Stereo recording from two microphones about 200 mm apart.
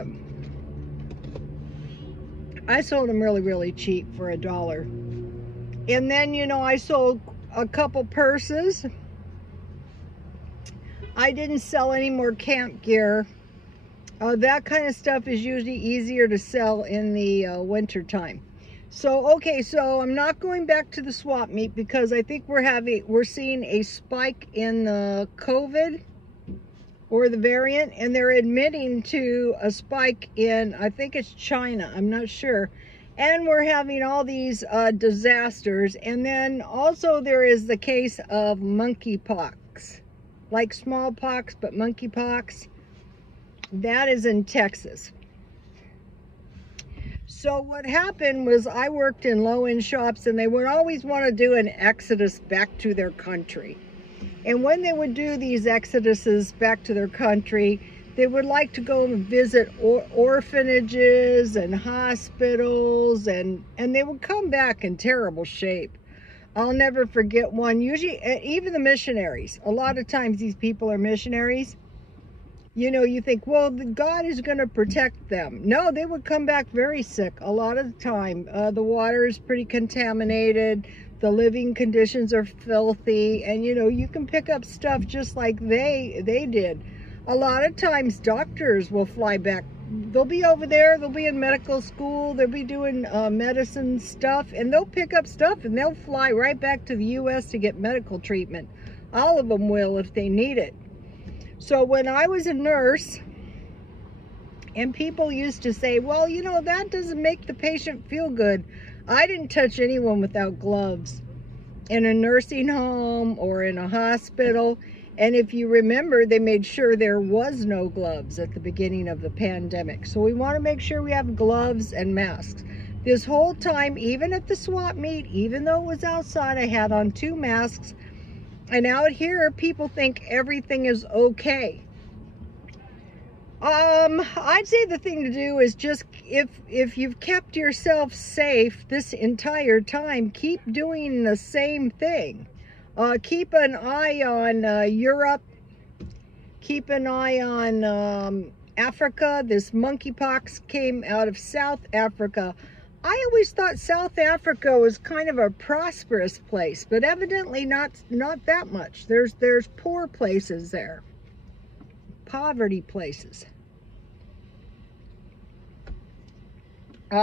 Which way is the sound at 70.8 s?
15° left (ahead or behind).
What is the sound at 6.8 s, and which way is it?
Speech, centre (ahead or behind).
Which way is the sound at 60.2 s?
10° left (ahead or behind).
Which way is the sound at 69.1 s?
10° left (ahead or behind).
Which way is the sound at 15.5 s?
40° right (ahead or behind).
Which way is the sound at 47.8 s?
10° left (ahead or behind).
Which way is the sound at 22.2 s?
10° left (ahead or behind).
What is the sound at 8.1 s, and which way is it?
Speech, 10° left (ahead or behind).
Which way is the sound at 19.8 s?
10° left (ahead or behind).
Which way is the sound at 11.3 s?
15° left (ahead or behind).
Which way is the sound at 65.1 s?
10° left (ahead or behind).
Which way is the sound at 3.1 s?
10° left (ahead or behind).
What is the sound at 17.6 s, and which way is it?
Speech, 10° left (ahead or behind).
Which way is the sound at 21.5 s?
Centre (ahead or behind).